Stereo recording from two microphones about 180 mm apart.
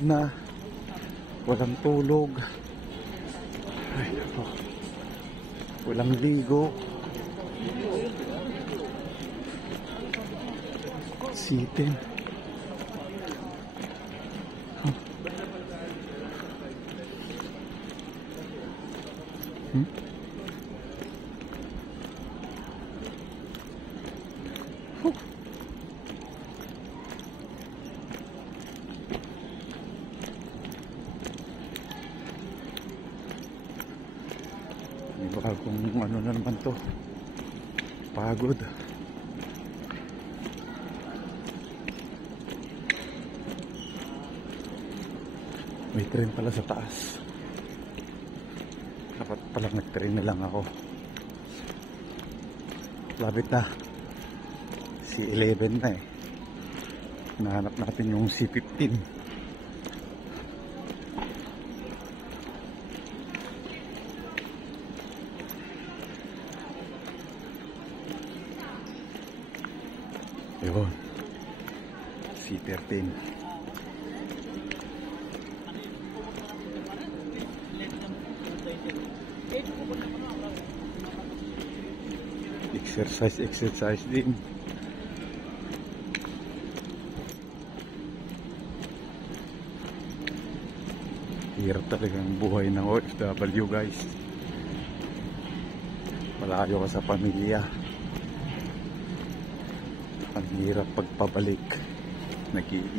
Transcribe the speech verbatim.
na walang tulog, ay, oh, walang ligo. Sitin. Huh. Hmm? Huh. Baka kung ano na naman to, pagod. May tren pala sa taas. Dapat pala nag-tren na lang ako. Labit na. C eleven na eh. Nahanap natin yung C fifteen. Yun, C thirteen. Exercise, exercise din. Hirap talaga ang buhay ng O F W, guys. Malayo ka sa pamilya. Ang hirap pagpabalik. Nag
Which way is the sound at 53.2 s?
20° left (ahead or behind).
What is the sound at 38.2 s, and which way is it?
Run, 15° left (ahead or behind).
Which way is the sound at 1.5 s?
20° left (ahead or behind).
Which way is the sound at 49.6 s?
15° left (ahead or behind).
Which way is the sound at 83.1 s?
15° left (ahead or behind).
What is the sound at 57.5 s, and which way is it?
Speech, 15° left (ahead or behind).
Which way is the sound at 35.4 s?
15° left (ahead or behind).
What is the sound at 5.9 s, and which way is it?
Speech, 20° left (ahead or behind).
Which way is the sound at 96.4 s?
15° left (ahead or behind).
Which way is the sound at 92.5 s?
10° left (ahead or behind).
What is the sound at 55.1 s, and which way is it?
A man's voice, 20° left (ahead or behind).